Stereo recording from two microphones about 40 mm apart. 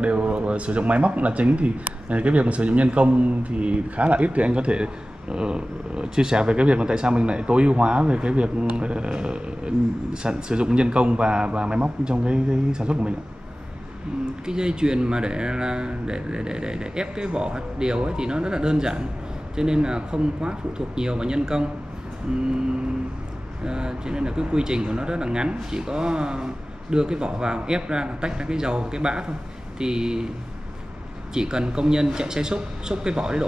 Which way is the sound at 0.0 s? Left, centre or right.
Right.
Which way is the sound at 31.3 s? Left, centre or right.
Centre.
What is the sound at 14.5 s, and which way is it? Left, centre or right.
Speech, right.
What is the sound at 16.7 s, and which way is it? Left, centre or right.
Speech, right.